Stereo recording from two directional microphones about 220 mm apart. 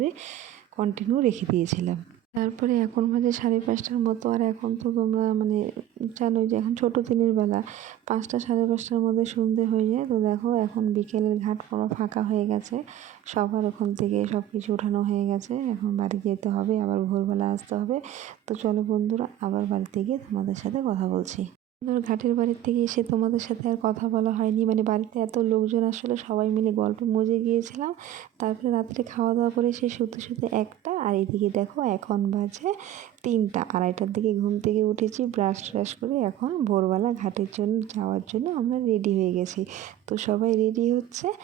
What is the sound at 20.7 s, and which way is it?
Speech, 30° right (ahead or behind).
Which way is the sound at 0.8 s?
30° right (ahead or behind).